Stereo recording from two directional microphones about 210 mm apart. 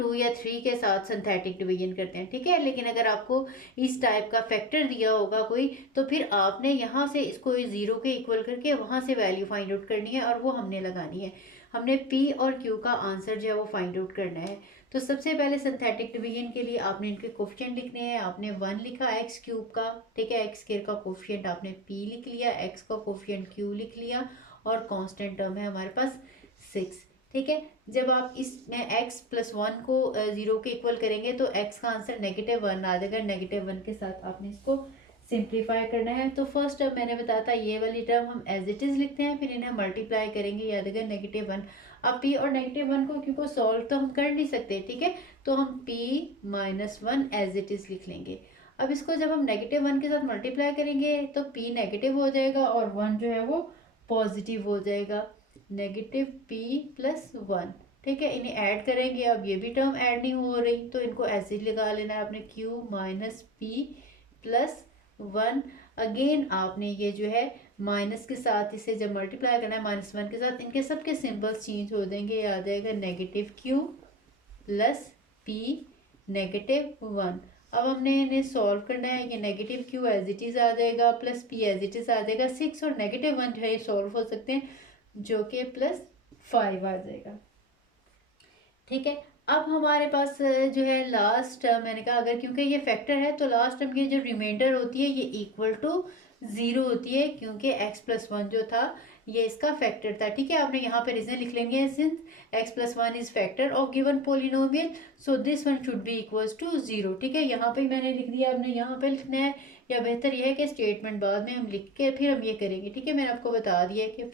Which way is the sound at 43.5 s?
45° left (ahead or behind).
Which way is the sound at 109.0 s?
40° left (ahead or behind).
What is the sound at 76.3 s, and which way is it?
Speech, 40° left (ahead or behind).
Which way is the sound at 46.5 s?
40° left (ahead or behind).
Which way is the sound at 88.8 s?
50° left (ahead or behind).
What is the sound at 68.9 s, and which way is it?
Speech, 45° left (ahead or behind).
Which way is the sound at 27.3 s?
45° left (ahead or behind).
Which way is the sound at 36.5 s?
45° left (ahead or behind).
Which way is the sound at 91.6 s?
40° left (ahead or behind).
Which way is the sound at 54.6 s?
40° left (ahead or behind).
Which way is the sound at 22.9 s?
40° left (ahead or behind).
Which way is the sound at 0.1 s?
45° left (ahead or behind).